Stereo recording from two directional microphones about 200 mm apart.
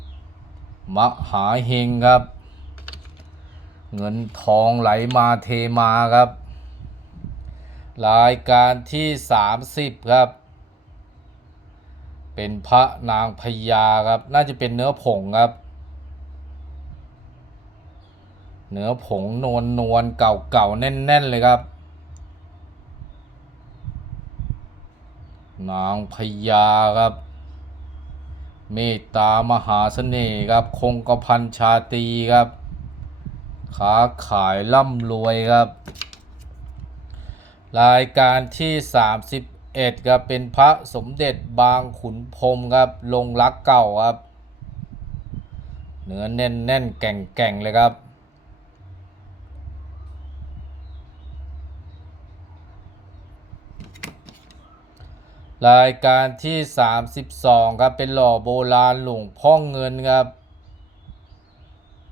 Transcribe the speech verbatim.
มหาเฮงครับเงินทองไหลมาเทมาครับรายการที่สามสิบครับเป็นพระนางพญาครับน่าจะเป็นเนื้อผงครับเนื้อผงนวลนวลเก่าเก่าแน่นแน่นเลยครับนางพญาครับเมตตามหาเสน่ห์ครับคงกระพันชาตรีครับค้าขายร่ำรวยครับรายการที่สามสิบเอ็ดครับเป็นพระสมเด็จบางขุนพรหมครับลงรักเก่าครับเนื้อแน่นแน่นแก่งแก่งเลยครับรายการที่สามสิบสองครับเป็นหล่อโบราณหลวงพ่อเงินครับ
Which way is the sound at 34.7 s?
10° right (ahead or behind).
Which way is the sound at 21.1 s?
25° right (ahead or behind).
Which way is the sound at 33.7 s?
25° right (ahead or behind).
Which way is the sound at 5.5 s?
10° left (ahead or behind).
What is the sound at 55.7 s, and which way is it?
Speech, 15° right (ahead or behind).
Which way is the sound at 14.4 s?
15° right (ahead or behind).